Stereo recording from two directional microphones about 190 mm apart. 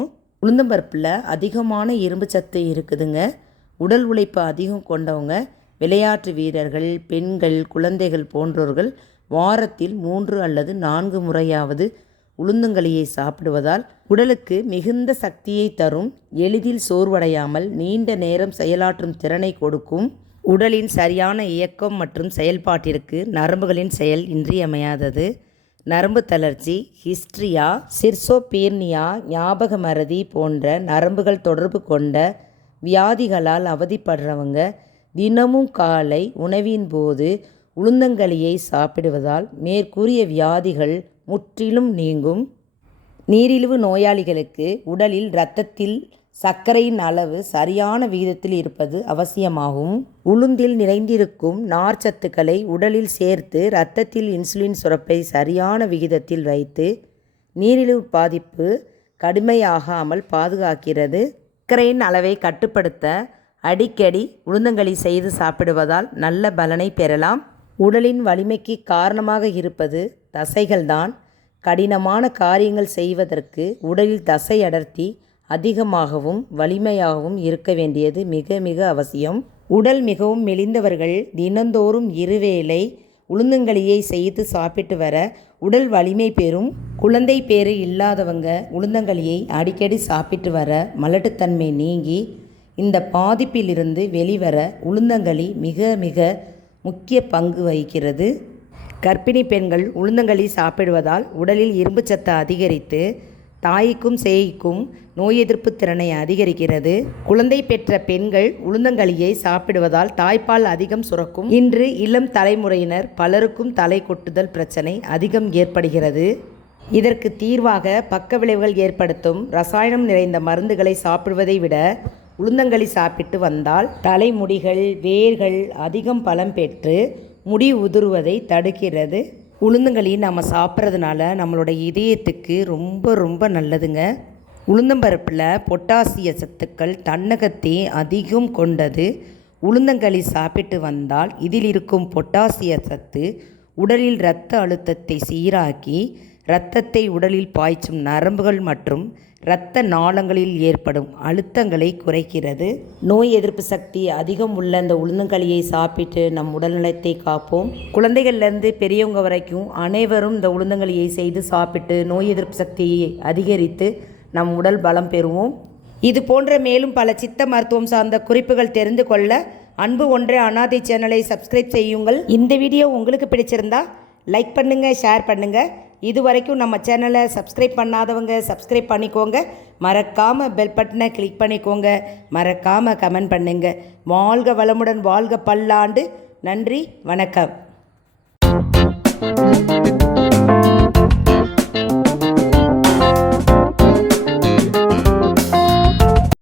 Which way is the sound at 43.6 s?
30° left (ahead or behind).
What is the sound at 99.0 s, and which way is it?
Speech, 50° left (ahead or behind).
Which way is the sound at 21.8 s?
35° left (ahead or behind).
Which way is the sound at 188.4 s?
Centre (ahead or behind).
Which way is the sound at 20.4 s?
45° left (ahead or behind).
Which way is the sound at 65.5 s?
35° left (ahead or behind).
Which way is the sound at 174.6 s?
45° left (ahead or behind).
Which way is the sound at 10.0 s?
20° left (ahead or behind).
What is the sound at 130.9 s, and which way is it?
A woman's voice, 45° left (ahead or behind).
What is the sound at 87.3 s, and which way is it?
A woman's voice, 35° left (ahead or behind).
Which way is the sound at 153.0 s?
30° left (ahead or behind).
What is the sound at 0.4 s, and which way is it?
Speech, 35° left (ahead or behind).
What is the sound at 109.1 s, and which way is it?
A woman's voice, 50° left (ahead or behind).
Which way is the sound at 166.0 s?
40° left (ahead or behind).